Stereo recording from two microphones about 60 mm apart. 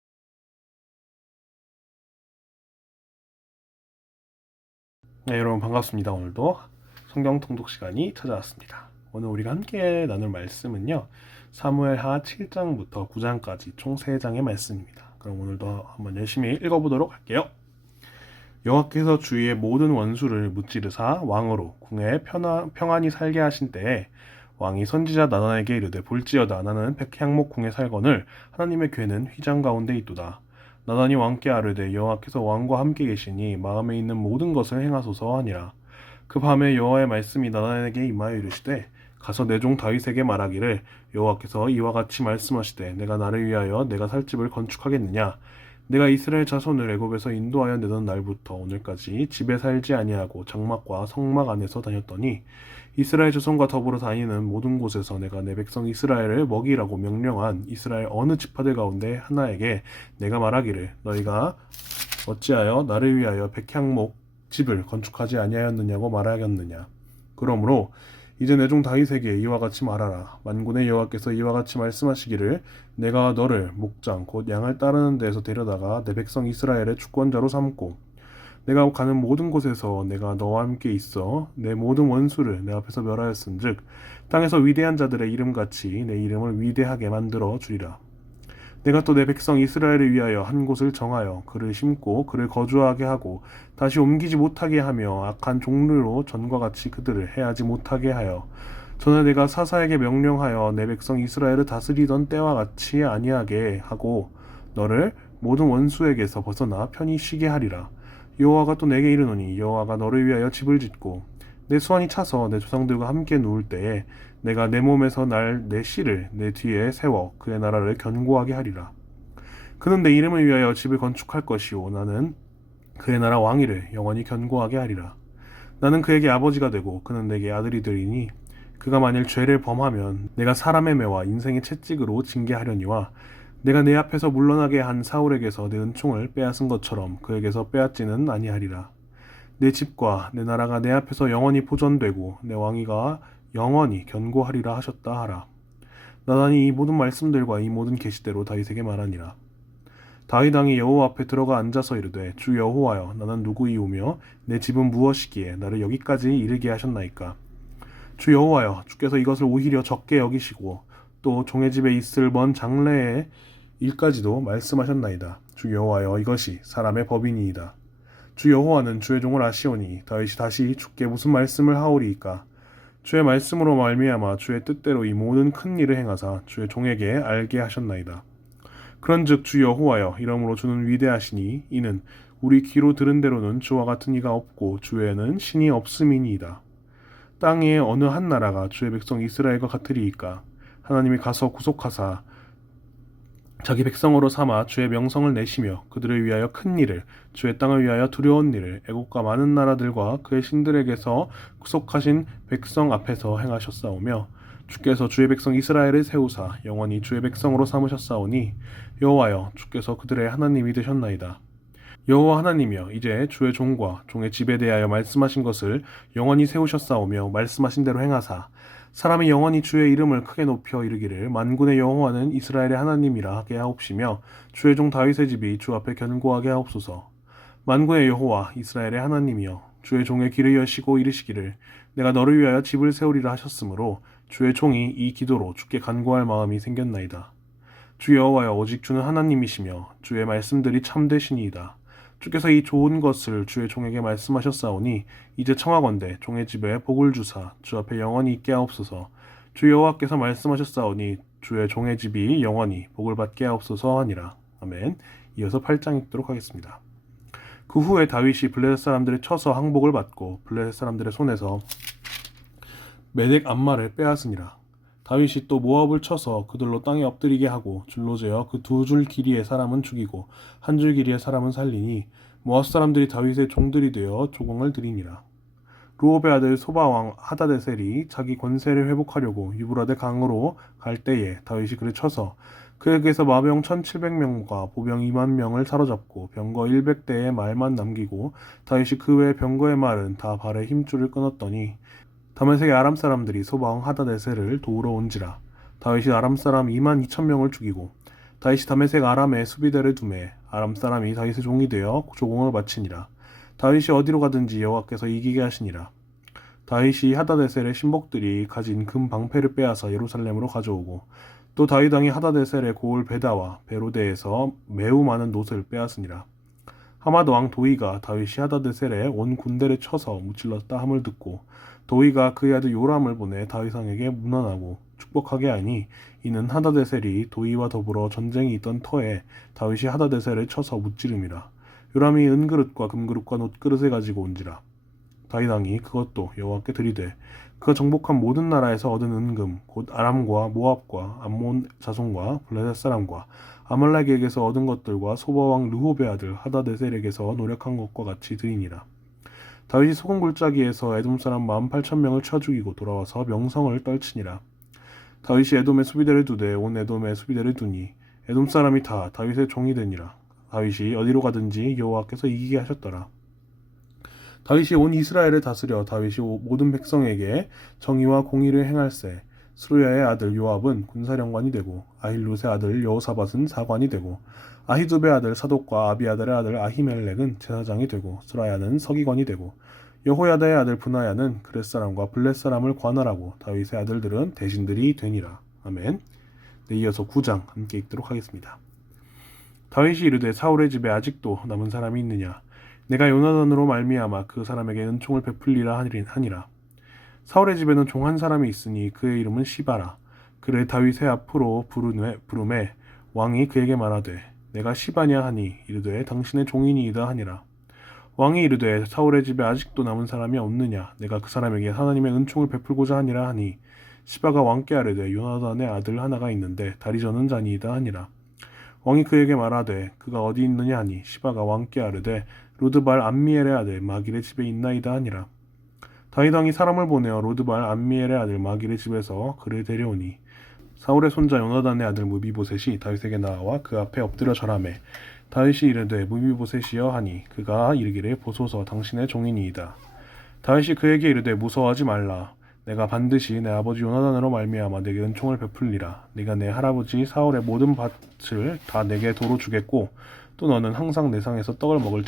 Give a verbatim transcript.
네, 여러분 반갑습니다. 오늘도 성경 통독 시간이 찾아왔습니다. 오늘 우리가 함께 나눌 말씀은요, 사무엘하 칠 장부터 구 장까지 총 세 장의 말씀입니다. 그럼 오늘도 한번 열심히 읽어보도록 할게요. 여호와께서 주위의 모든 원수를 무찌르사 왕으로 궁에 편안, 평안히 살게 하신 때에 왕이 선지자 나단에게 이르되, 볼지어다 나는 백향목 궁에 살거늘 하나님의 궤는 휘장 가운데 있도다. 나단이 왕께 아뢰되, 여호와께서 왕과 함께 계시니 마음에 있는 모든 것을 행하소서 하니라. 그 밤에 여호와의 말씀이 나단에게 임하여 이르시되, 가서 내 종 다윗에게 말하기를, 여호와께서 이와 같이 말씀하시되, 내가 나를 위하여 내가 살 집을 건축하겠느냐? 내가 이스라엘 자손을 애굽에서 인도하여 내던 날부터 오늘까지 집에 살지 아니하고 장막과 성막 안에서 다녔더니 이스라엘 자손과 더불어 다니는 모든 곳에서 내가 내 백성 이스라엘을 먹이라고 명령한 이스라엘 어느 지파들 가운데 하나에게 내가 말하기를, 너희가 어찌하여 나를 위하여 백향목 집을 건축하지 아니하였느냐고 말하겠느냐? 그러므로 이제 내 종 다윗에게 이와 같이 말하라. 만군의 여호와께서 이와 같이 말씀하시기를, 내가 너를 목장 곧 양을 따르는 데에서 데려다가 내 백성 이스라엘의 주권자로 삼고 내가 가는 모든 곳에서 내가 너와 함께 있어 내 모든 원수를 내 앞에서 멸하였은즉 땅에서 위대한 자들의 이름같이 내 이름을 위대하게 만들어 주리라. 내가 또 내 백성 이스라엘을 위하여 한 곳을 정하여 그를 심고 그를 거주하게 하고 다시 옮기지 못하게 하며 악한 종류로 전과 같이 그들을 해하지 못하게 하여 전에 내가 사사에게 명령하여 내 백성 이스라엘을 다스리던 때와 같이 아니하게 하고 너를 모든 원수에게서 벗어나 편히 쉬게 하리라. 여호와가 또 내게 이르노니, 여호와가 너를 위하여 집을 짓고 내 수완이 차서 내 조상들과 함께 누울 때에 내가 내 몸에서 날 내 씨를 내 뒤에 세워 그의 나라를 견고하게 하리라. 그는 내 이름을 위하여 집을 건축할 것이요 나는 그의 나라 왕위를 영원히 견고하게 하리라. 나는 그에게 아버지가 되고 그는 내게 아들이 되리니 그가 만일 죄를 범하면 내가 사람의 매와 인생의 채찍으로 징계하려니와 내가 내 앞에서 물러나게 한 사울에게서 내 은총을 빼앗은 것처럼 그에게서 빼앗지는 아니하리라. 내 집과 내 나라가 내 앞에서 영원히 보존되고 내 왕위가 영원히 견고하리라 하셨다 하라. 나단이 이 모든 말씀들과 이 모든 계시대로 다윗에게 말하니라. 다윗 왕이 여호와 앞에 들어가 앉아서 이르되, 주 여호와여, 나는 누구이오며 내 집은 무엇이기에 나를 여기까지 이르게 하셨나이까? 주 여호와여, 주께서 이것을 오히려 적게 여기시고 또 종의 집에 있을 먼 장래의 일까지도 말씀하셨나이다. 주 여호와여, 이것이 사람의 법이니이다. 주 여호와는 주의 종을 아시오니 다윗이 다시 주께 무슨 말씀을 하오리이까? 주의 말씀으로 말미암아 주의 뜻대로 이 모든 큰 일을 행하사 주의 종에게 알게 하셨나이다. 그런즉 주 여호와여, 이러므로 주는 위대하시니 이는 우리 귀로 들은 대로는 주와 같은 이가 없고 주 외에는 신이 없음이니이다. 땅의 어느 한 나라가 주의 백성 이스라엘과 같으리이까? 하나님이 가서 구속하사 자기 백성으로 삼아 주의 명성을 내시며 그들을 위하여 큰 일을, 주의 땅을 위하여 두려운 일을 애국과 많은 나라들과 그의 신들에게서 구속하신 백성 앞에서 행하셨사오며 주께서 주의 백성 이스라엘을 세우사 영원히 주의 백성으로 삼으셨사오니 여호와여, 주께서 그들의 하나님이 되셨나이다. 여호와 하나님이여, 이제 주의 종과 종의 집에 대하여 말씀하신 것을 영원히 세우셨사오며 말씀하신 대로 행하사 사람이 영원히 주의 이름을 크게 높여 이르기를, 만군의 여호와는 이스라엘의 하나님이라 하게 하옵시며 주의 종 다윗의 집이 주 앞에 견고하게 하옵소서. 만군의 여호와 이스라엘의 하나님이여 주의 종의 귀를 여시고 이르시기를 내가 너를 위하여 집을 세우리라 하셨으므로 주의 종이 이 기도로 주께 간구할 마음이 생겼나이다. 주 여호와여 오직 주는 하나님이시며 주의 말씀들이 참되시니이다. 주께서 이 좋은 것을 주의 종에게 말씀하셨사오니 이제 청하건대 종의 집에 복을 주사 주 앞에 영원히 있게 하옵소서. 주 여호와께서 말씀하셨사오니 주의 종의 집이 영원히 복을 받게 하옵소서 하니라. 아멘. 이어서 팔 장 읽도록 하겠습니다. 그 후에 다윗이 블레셋 사람들의 쳐서 항복을 받고 블레셋 사람들의 손에서 메덱 암마를 빼앗으니라. 다윗이 또 모압을 쳐서 그들로 땅에 엎드리게 하고 줄로 재어 그 두 줄 길이의 사람은 죽이고 한 줄 길이의 사람은 살리니 모압 사람들이 다윗의 종들이 되어 조공을 드리니라. 루옵의 아들 소바왕 하다데셀이 자기 권세를 회복하려고 유브라데 강으로 갈 때에 다윗이 그를 쳐서 그에게서 마병 천칠백 명과 보병 이만 명을 사로잡고 병거 백 대의 말만 남기고 다윗이 그 외 병거의 말은 다 발에 힘줄을 끊었더니 다메섹의 아람 사람들이 소바왕 하다데셀을 도우러 온지라. 다윗이 아람 사람 이만 이천 명을 죽이고 다윗이 다메섹 아람에 수비대를 두매 아람 사람이 다윗의 종이 되어 조공을 바치니라. 다윗이 어디로 가든지 여호와께서 이기게 하시니라. 다윗이 하다데셀의 신복들이 가진 금 방패를 빼앗아 예루살렘으로 가져오고 또 다윗 왕이 하다데셀의 고을 베다와 베로데에서 매우 많은 노새를 빼앗으니라. 하맛 왕 도이가 다윗이 하다데셀의 온 군대를 쳐서 무찔렀다 함을 듣고 도이가 그의 아들 요람을 보내 다윗 왕에게 문안하고 축복하게 하니 이는 하다데셀이 도이와 더불어 전쟁이 있던 터에 다윗이 하다데셀을 쳐서 무찌름이라. 요람이 은그릇과 금그릇과 놋그릇을 가지고 온지라. 다윗 왕이 그것도 여호와께 드리되 그가 정복한 모든 나라에서 얻은 은금 곧 아람과 모압과 암몬 자손과 블레셋 사람과 아말렉에게서 얻은 것들과 소바왕 르홉의 아들 하다데셀에게서 노력한 것과 같이 드리니라. 다윗이 소금 굴짜기에서 에돔 사람 만 팔천 명을 쳐 죽이고 돌아와서 명성을 떨치니라. 다윗이 에돔의 수비대를 두되 온 에돔의 수비대를 두니 에돔 사람이 다 다윗의 종이 되니라. 다윗이 어디로 가든지 여호와께서 이기게 하셨더라. 다윗이 온 이스라엘을 다스려 다윗이 모든 백성에게 정의와 공의를 행할세. 스루야의 아들 요압은 군사령관이 되고 아힐룻의 아들 여호사밧은 사관이 되고 아히두베의 아들 사독과 아비아달의 아들 아히멜렉은 제사장이 되고 스라야는 서기관이 되고 여호야다의 아들 브나야는 그렛 사람과 블렛 사람을 관할하고 다윗의 아들들은 대신들이 되니라. 아멘. 네, 이어서 구 장 함께 읽도록 하겠습니다. 다윗이 이르되 사울의 집에 아직도 남은 사람이 있느냐? 내가 요나단으로 말미암아 그 사람에게 은총을 베풀리라 하니라. 사울의 집에는 종 한 사람이 있으니 그의 이름은 시바라. 그를 다윗의 앞으로 부르매 왕이 그에게 말하되 내가 시바냐 하니 이르되 당신의 종이니이다 하니라. 왕이 이르되 사울의 집에 아직도 남은 사람이 없느냐? 내가 그 사람에게 하나님의 은총을 베풀고자 하니라 하니 시바가 왕께 아뢰되 요나단의 아들 하나가 있는데 다리 저는 자니이다 하니라. 왕이 그에게 말하되 그가 어디 있느냐 하니 시바가 왕께 아뢰되 로드발 암미엘의 아들 마길의 집에 있나이다 하니라. 다윗 왕이 사람을 보내어 로드발 암미엘의 아들 마길의 집에서 그를 데려오니 사울의 손자 요나단의 아들 무비보셋이 다윗에게 나와 그 앞에 엎드려 절하매 다윗이 이르되 무비보셋이여 하니 그가 이르기를 보소서 당신의 종이니이다. 다윗이 그에게 이르되 무서워하지 말라. 내가 반드시 내 아버지 요나단으로 말미암아 내게 은총을 베풀리라. 네가 내 할아버지 사울의 모든 밭을 다 내게 도로 주겠고 또 너는 항상 내 상에서 떡을 먹을지니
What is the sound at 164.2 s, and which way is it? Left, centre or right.
Speech, left.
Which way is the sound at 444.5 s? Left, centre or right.
Left.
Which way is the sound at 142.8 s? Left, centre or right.
Left.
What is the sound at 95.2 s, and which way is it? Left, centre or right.
Speech, left.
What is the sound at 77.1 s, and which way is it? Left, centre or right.
Speech, left.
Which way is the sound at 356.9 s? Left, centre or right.
Left.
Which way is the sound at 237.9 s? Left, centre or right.
Left.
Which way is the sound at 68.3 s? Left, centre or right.
Left.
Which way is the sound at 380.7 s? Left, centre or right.
Left.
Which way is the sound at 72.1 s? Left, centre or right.
Left.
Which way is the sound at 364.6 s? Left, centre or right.
Left.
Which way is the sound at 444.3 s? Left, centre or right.
Centre.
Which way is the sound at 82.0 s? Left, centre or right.
Left.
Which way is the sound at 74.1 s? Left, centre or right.
Left.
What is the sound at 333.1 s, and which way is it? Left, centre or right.
Speech, left.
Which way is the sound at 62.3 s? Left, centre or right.
Left.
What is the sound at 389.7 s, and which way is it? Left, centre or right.
Speech, left.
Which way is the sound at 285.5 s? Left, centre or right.
Left.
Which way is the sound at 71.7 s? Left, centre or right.
Left.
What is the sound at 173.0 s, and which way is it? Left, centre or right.
Speech, left.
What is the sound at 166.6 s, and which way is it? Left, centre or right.
Speech, left.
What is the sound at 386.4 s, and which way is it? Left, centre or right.
Speech, left.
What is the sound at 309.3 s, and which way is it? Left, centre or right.
Speech, left.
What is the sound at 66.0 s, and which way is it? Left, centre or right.
Speech, left.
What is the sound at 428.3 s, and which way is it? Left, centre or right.
Speech, left.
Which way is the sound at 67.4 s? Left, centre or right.
Left.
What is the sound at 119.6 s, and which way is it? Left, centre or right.
Speech, left.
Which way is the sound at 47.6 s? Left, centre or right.
Left.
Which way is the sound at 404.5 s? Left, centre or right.
Left.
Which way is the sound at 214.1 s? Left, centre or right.
Left.